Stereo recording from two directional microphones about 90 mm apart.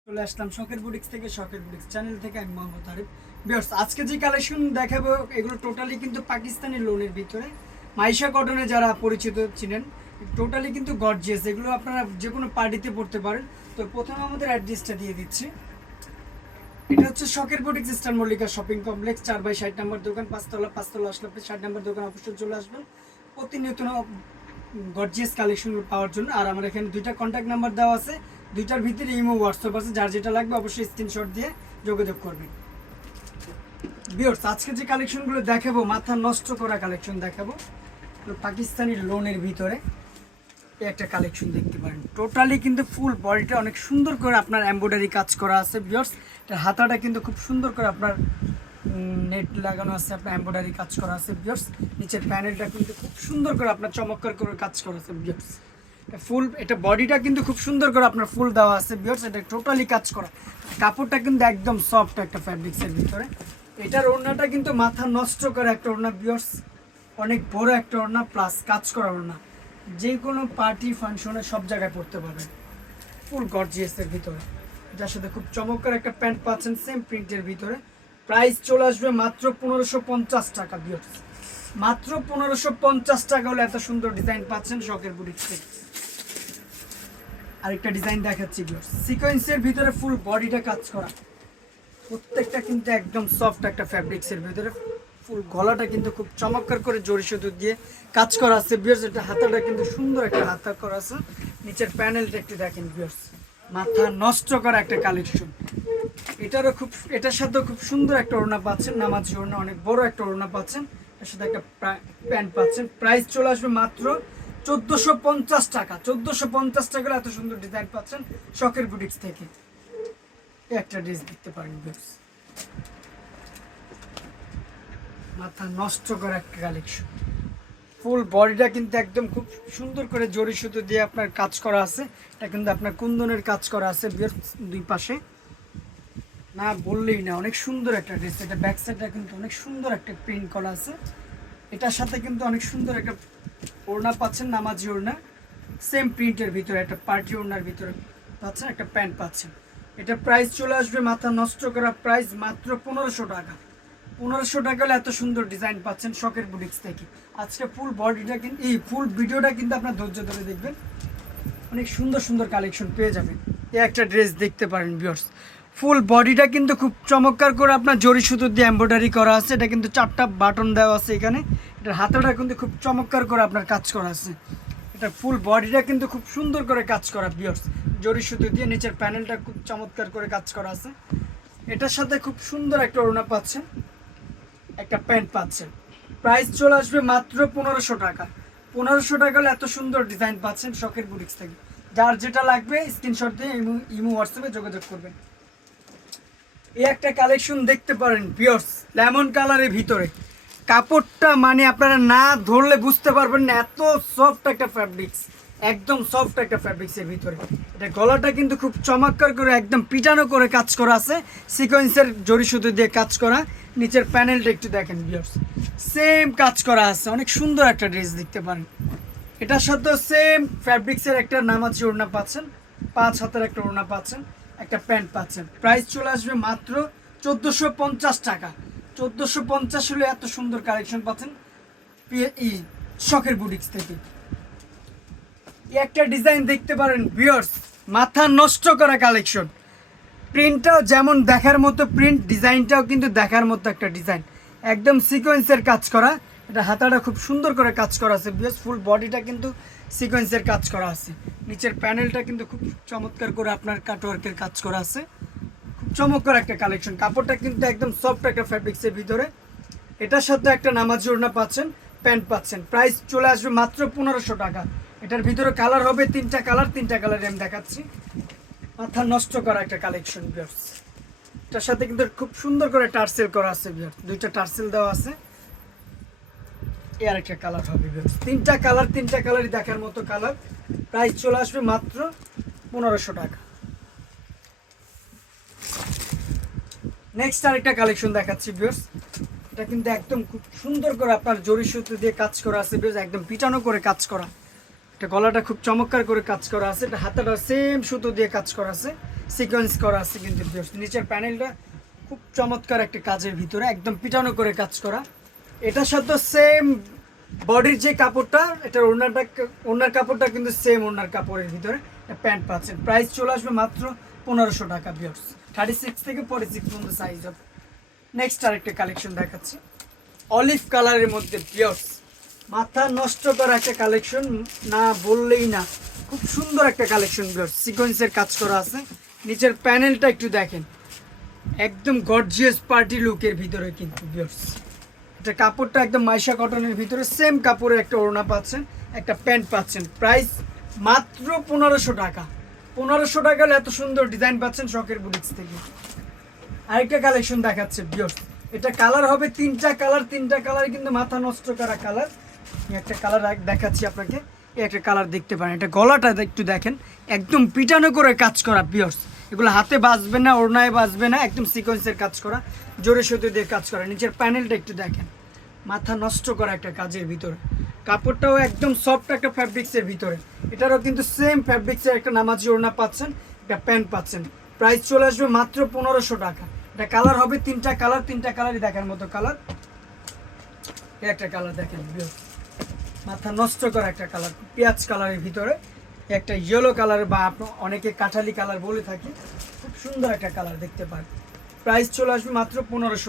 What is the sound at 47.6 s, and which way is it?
Speech, 55° right (ahead or behind).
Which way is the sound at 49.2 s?
90° right.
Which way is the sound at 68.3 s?
90° right.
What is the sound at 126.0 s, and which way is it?
Speech, 15° right (ahead or behind).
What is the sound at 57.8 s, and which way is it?
Speech, 40° right (ahead or behind).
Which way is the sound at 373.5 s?
35° right (ahead or behind).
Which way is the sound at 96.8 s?
20° right (ahead or behind).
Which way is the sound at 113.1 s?
15° right (ahead or behind).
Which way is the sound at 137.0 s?
25° right (ahead or behind).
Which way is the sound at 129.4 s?
10° right (ahead or behind).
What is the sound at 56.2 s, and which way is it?
Speech, 5° right (ahead or behind).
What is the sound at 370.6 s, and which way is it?
Speech, 40° right (ahead or behind).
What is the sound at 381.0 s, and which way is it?
Speech, 15° right (ahead or behind).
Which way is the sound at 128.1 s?
50° right (ahead or behind).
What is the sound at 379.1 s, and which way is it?
Speech, 10° right (ahead or behind).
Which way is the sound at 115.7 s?
15° right (ahead or behind).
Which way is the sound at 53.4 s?
10° right (ahead or behind).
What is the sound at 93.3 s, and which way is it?
A woman's voice, 30° right (ahead or behind).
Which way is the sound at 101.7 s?
15° right (ahead or behind).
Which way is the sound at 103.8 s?
20° right (ahead or behind).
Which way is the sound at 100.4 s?
40° right (ahead or behind).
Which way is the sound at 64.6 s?
40° right (ahead or behind).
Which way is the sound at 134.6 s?
25° right (ahead or behind).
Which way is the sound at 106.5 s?
20° right (ahead or behind).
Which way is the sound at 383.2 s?
20° right (ahead or behind).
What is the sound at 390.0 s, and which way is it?
Speech, 20° right (ahead or behind).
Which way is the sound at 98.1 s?
50° right (ahead or behind).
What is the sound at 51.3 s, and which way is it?
Speech, 50° right (ahead or behind).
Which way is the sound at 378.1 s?
10° left (ahead or behind).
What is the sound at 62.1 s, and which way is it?
Speech, 25° right (ahead or behind).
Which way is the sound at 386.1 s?
Centre (ahead or behind).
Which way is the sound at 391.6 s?
25° right (ahead or behind).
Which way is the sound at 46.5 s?
40° right (ahead or behind).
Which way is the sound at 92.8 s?
10° right (ahead or behind).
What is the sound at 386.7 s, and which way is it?
Speech, 20° right (ahead or behind).